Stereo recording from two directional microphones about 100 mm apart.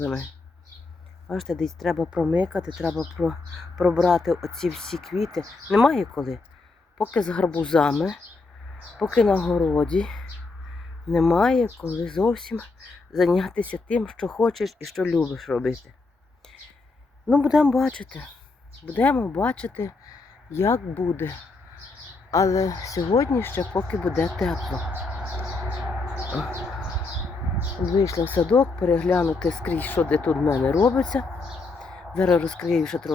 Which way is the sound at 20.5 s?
25° left (ahead or behind).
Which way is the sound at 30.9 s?
10° left (ahead or behind).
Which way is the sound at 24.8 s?
15° right (ahead or behind).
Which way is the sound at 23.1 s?
25° left (ahead or behind).